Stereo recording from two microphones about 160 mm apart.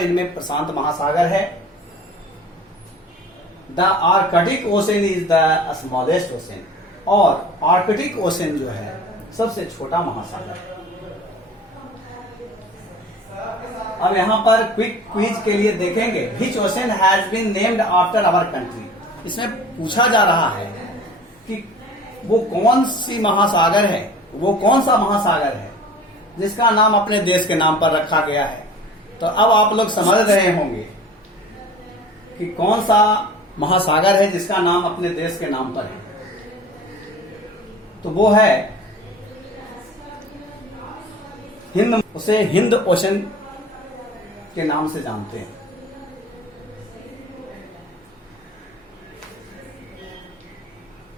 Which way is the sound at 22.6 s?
30° left (ahead or behind).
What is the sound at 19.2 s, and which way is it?
Speech, 30° left (ahead or behind).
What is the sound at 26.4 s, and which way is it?
Speech, 25° left (ahead or behind).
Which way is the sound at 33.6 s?
35° left (ahead or behind).